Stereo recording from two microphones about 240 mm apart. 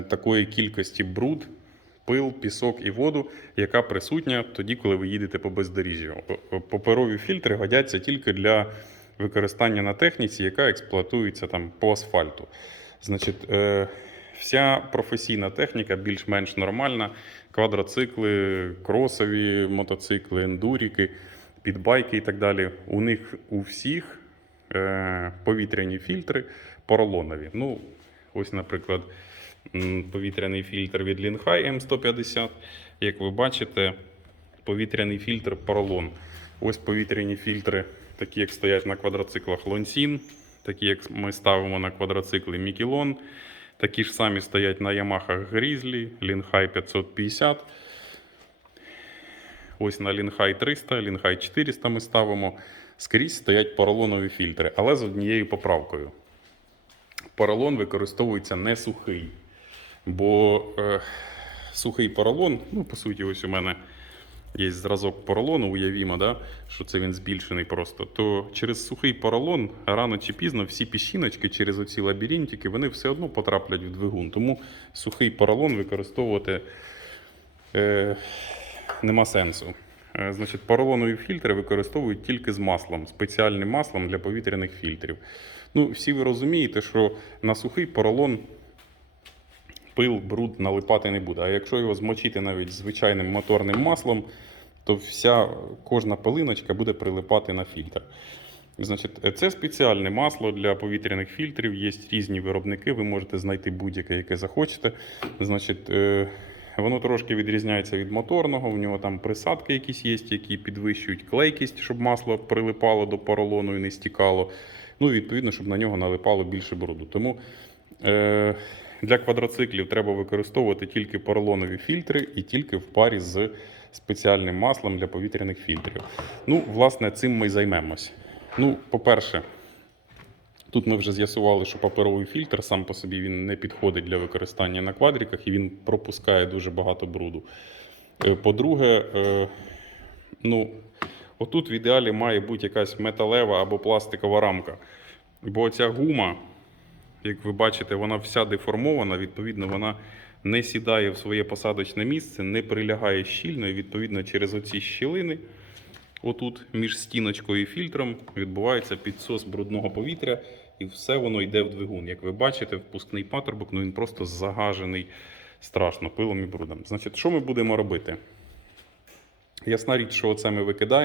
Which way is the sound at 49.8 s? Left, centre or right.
Centre.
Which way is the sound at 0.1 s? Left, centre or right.
Right.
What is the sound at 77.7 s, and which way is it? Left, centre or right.
Speech, centre.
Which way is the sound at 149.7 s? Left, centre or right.
Centre.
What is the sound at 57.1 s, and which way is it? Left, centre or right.
Speech, centre.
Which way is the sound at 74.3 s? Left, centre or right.
Right.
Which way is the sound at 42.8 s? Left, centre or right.
Centre.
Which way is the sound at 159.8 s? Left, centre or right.
Left.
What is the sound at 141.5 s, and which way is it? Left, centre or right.
Speech, centre.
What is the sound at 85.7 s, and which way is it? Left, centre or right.
Speech, centre.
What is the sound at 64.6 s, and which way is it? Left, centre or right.
Speech, centre.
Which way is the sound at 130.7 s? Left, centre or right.
Right.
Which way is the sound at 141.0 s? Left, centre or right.
Centre.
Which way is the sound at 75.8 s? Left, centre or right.
Centre.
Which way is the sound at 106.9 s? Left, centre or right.
Centre.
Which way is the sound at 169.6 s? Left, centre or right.
Centre.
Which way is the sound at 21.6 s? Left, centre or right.
Centre.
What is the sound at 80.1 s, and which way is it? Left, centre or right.
Speech, centre.